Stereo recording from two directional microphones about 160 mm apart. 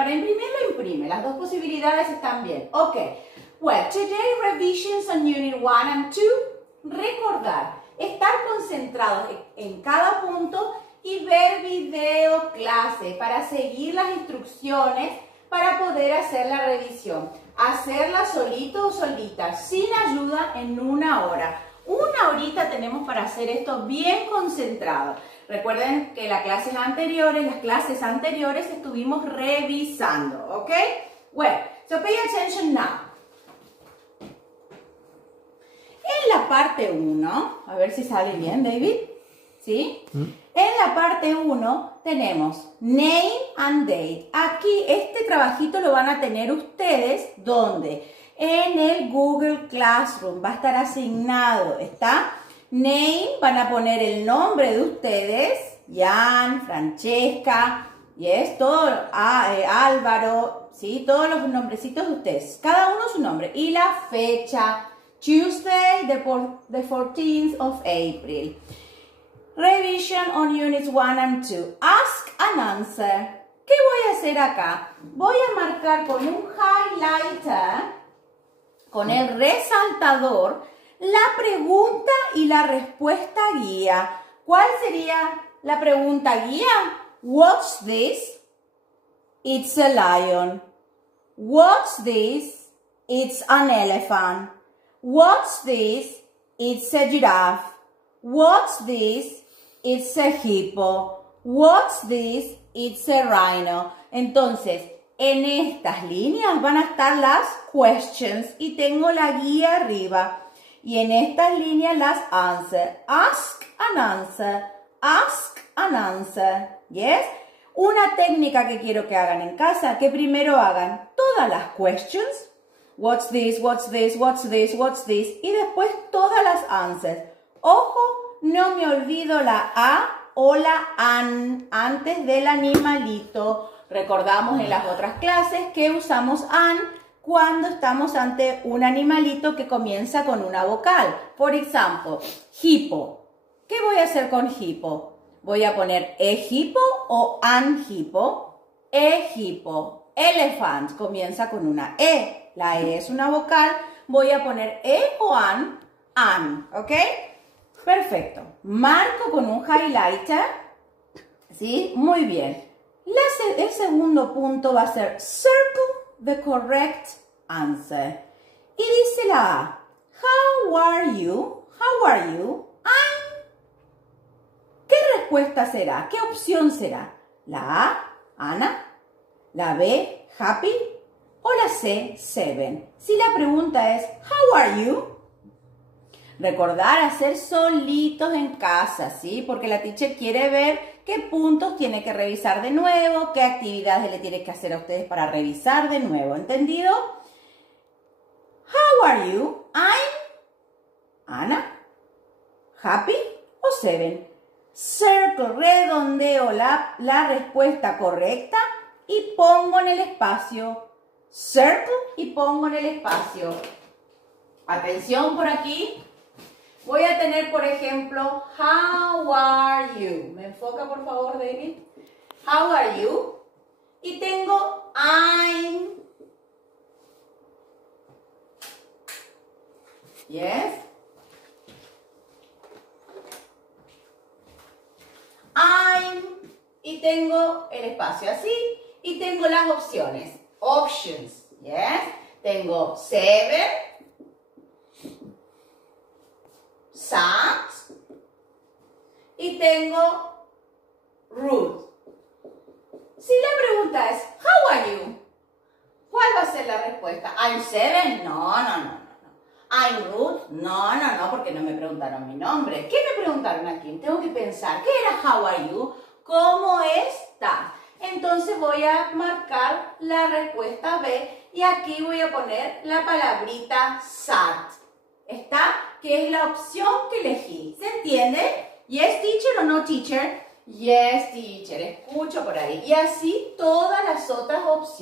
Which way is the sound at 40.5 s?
20° left (ahead or behind).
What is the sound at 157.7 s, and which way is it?
A woman's voice, 15° left (ahead or behind).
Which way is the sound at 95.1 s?
15° left (ahead or behind).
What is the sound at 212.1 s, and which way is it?
A woman's voice, 15° left (ahead or behind).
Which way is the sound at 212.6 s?
Centre (ahead or behind).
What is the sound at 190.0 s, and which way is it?
A woman's voice, 10° left (ahead or behind).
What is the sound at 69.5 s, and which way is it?
A woman's voice, 15° left (ahead or behind).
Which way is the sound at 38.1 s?
25° left (ahead or behind).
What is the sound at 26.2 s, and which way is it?
A woman's voice, 10° left (ahead or behind).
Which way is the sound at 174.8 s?
15° left (ahead or behind).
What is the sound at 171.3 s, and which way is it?
A woman's voice, 15° left (ahead or behind).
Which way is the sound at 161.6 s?
15° left (ahead or behind).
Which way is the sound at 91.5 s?
15° left (ahead or behind).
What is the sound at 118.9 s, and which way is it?
Speech, 15° left (ahead or behind).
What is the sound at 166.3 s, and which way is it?
A woman's voice, 15° left (ahead or behind).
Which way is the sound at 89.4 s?
20° left (ahead or behind).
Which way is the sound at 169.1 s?
20° left (ahead or behind).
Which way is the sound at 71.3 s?
15° left (ahead or behind).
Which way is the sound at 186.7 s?
15° left (ahead or behind).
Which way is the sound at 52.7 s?
15° left (ahead or behind).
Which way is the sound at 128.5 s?
10° left (ahead or behind).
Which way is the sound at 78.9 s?
15° left (ahead or behind).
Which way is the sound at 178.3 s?
15° left (ahead or behind).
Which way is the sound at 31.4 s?
10° left (ahead or behind).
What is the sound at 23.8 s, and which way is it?
A woman's voice, 10° left (ahead or behind).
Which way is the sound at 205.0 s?
15° left (ahead or behind).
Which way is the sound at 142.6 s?
10° left (ahead or behind).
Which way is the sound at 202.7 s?
15° left (ahead or behind).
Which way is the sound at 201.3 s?
15° left (ahead or behind).